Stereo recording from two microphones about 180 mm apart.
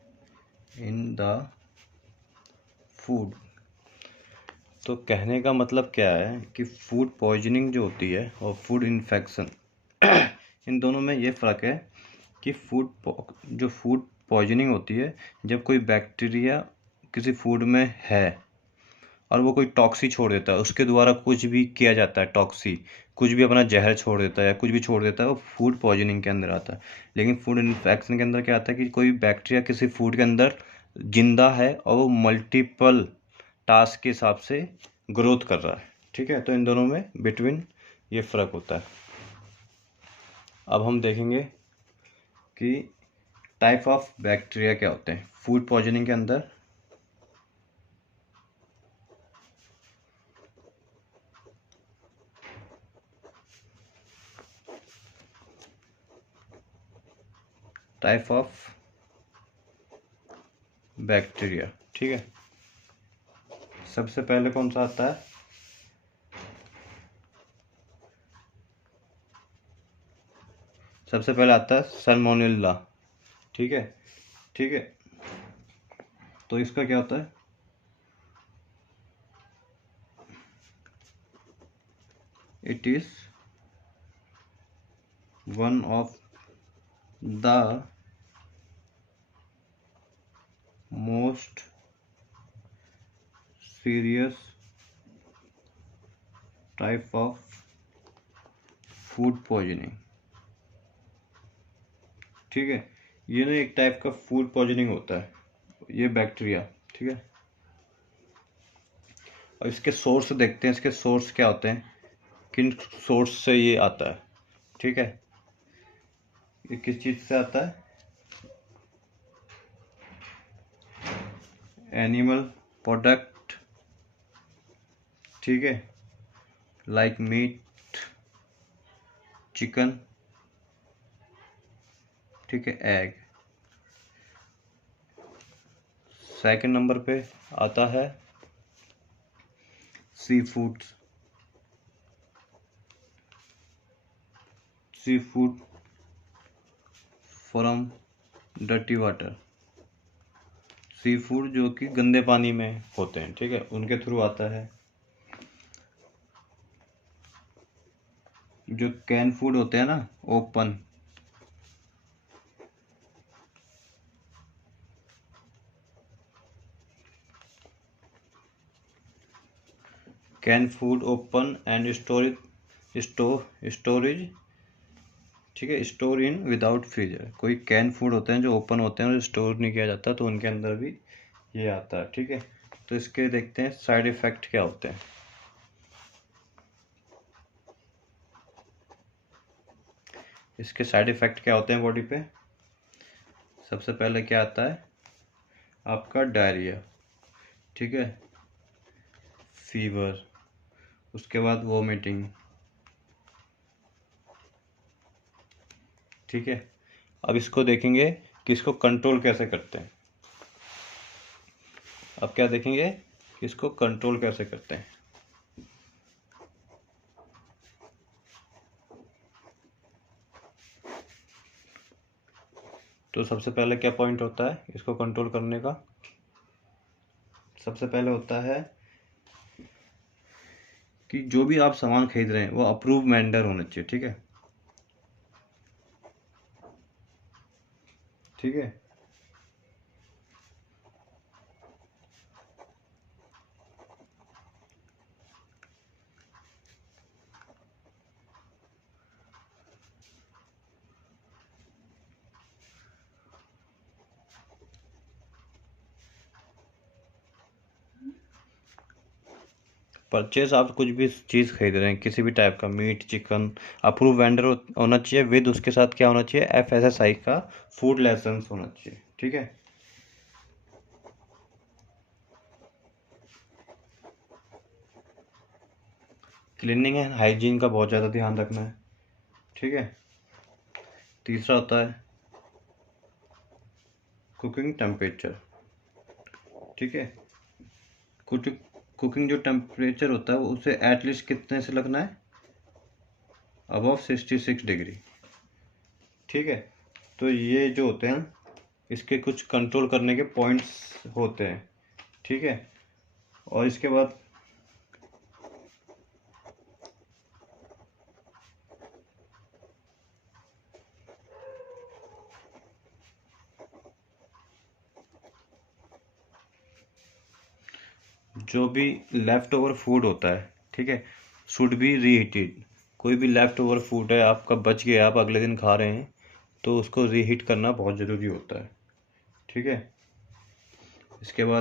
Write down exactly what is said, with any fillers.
In the food. तो कहने का मतलब क्या है कि फूड पॉइजनिंग जो होती है और फूड इन्फेक्शन इन दोनों में ये फ़र्क है कि फूड जो फूड पॉइजनिंग होती है जब कोई बैक्टीरिया किसी फूड में है और वो कोई टॉक्सी छोड़ देता है, उसके द्वारा कुछ भी किया जाता है, टॉक्सी कुछ भी अपना जहर छोड़ देता है या कुछ भी छोड़ देता है, वो फूड पॉइजनिंग के अंदर आता है। लेकिन फूड इन्फेक्शन के अंदर क्या आता है कि कोई बैक्टीरिया किसी फूड के अंदर जिंदा है और वो मल्टीपल टास्क के हिसाब से ग्रोथ कर रहा है। ठीक है, तो इन दोनों में बिटवीन ये फ़र्क होता है। अब हम देखेंगे कि टाइप ऑफ बैक्टीरिया क्या होते हैं फूड पॉइजनिंग के अंदर। टाइप ऑफ बैक्टीरिया, ठीक है। सबसे पहले कौन सा आता है, सबसे पहले आता है सल्मोनेला। ठीक है, ठीक है। तो इसका क्या होता है, it is one of the most serious type of food poisoning। ठीक है, ये ना एक टाइप का फूड पॉइजनिंग होता है ये बैक्टीरिया। ठीक है, और इसके सोर्स देखते हैं, इसके सोर्स क्या होते हैं, किन सोर्स से ये आता है। ठीक है, ये किस चीज से आता है, एनिमल प्रोडक्ट। ठीक है, लाइक मीट, चिकन, ठीक है, एग। सेकंड नंबर पे आता है sea foods, sea food from dirty water. Sea food जो कि गंदे पानी में होते हैं, ठीक है, उनके थ्रू आता है। जो कैन फूड होते हैं ना, open, can food open and store store storage, ठीक है, स्टोर इन विदाउट फ्रीजर। कोई कैन फूड होते हैं जो ओपन होते हैं और स्टोर नहीं किया जाता, तो उनके अंदर भी ये आता है, ठीक है। तो इसके देखते हैं साइड इफ़ेक्ट क्या होते हैं। इसके साइड इफ़ेक्ट क्या होते हैं बॉडी पे। सबसे पहले क्या आता है आपका डायरिया, ठीक है, फीवर, उसके बाद वोमिटिंग, ठीक है। अब इसको देखेंगे कि इसको कंट्रोल कैसे करते हैं। अब क्या देखेंगे कि इसको कंट्रोल कैसे करते हैं। तो सबसे पहले क्या पॉइंट होता है इसको कंट्रोल करने का। सबसे पहले होता है कि जो भी आप सामान खरीद रहे हैं वो अप्रूव वेंडर होना चाहिए, ठीक है, ठीक है। परचेज आप कुछ भी चीज़ खरीद रहे हैं, किसी भी टाइप का मीट, चिकन, अप्रूव वेंडर होना चाहिए, विद उसके साथ क्या होना चाहिए, एफ एस एस आई का फूड लाइसेंस होना चाहिए, ठीक है। क्लीनिंग एंड हाइजीन का बहुत ज़्यादा ध्यान रखना है, ठीक है। तीसरा होता है कुकिंग टेम्परेचर, ठीक है। कुकिंग कुकिंग जो टेम्परेचर होता है वो उसे एटलीस्ट कितने से लगना है, अबव सिक्सटी सिक्स डिग्री, ठीक है। तो ये जो होते हैं इसके कुछ कंट्रोल करने के पॉइंट्स होते हैं, ठीक है। और इसके बाद जो भी लेफ़्ट ओवर फूड होता है, ठीक है, शुड बी रीहीटेड। कोई भी लेफ़्ट ओवर फूड है आपका बच गया, आप अगले दिन खा रहे हैं, तो उसको रीहीट करना बहुत ज़रूरी होता है, ठीक है। इसके बाद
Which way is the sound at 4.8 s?
35° left (ahead or behind).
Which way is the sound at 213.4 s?
35° left (ahead or behind).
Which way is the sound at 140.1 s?
60° left (ahead or behind).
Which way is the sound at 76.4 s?
65° left (ahead or behind).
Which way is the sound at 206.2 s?
50° left (ahead or behind).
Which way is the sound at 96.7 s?
65° left (ahead or behind).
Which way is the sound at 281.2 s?
55° left (ahead or behind).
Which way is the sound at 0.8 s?
65° left (ahead or behind).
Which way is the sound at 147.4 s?
60° left (ahead or behind).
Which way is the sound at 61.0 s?
60° left (ahead or behind).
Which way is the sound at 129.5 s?
60° left (ahead or behind).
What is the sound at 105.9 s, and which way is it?
Speech, 60° left (ahead or behind).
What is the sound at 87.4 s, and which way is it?
Speech, 65° left (ahead or behind).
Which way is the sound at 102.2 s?
65° left (ahead or behind).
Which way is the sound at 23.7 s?
60° left (ahead or behind).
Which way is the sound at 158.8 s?
65° left (ahead or behind).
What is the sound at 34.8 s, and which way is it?
Speech, 40° left (ahead or behind).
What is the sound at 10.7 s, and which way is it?
Speech, 50° left (ahead or behind).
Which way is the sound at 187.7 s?
20° left (ahead or behind).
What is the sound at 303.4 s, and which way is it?
Speech, 55° left (ahead or behind).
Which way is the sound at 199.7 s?
55° left (ahead or behind).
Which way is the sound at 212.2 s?
35° left (ahead or behind).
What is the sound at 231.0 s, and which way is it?
Speech, 65° left (ahead or behind).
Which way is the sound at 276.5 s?
50° left (ahead or behind).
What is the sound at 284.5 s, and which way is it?
Speech, 55° left (ahead or behind).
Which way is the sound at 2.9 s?
65° left (ahead or behind).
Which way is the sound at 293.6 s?
65° left (ahead or behind).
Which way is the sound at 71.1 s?
60° left (ahead or behind).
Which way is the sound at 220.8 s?
5° left (ahead or behind).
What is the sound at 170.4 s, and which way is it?
Speech, 45° left (ahead or behind).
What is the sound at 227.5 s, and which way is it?
Speech, 45° left (ahead or behind).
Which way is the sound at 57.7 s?
60° left (ahead or behind).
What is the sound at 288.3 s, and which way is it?
Speech, 70° left (ahead or behind).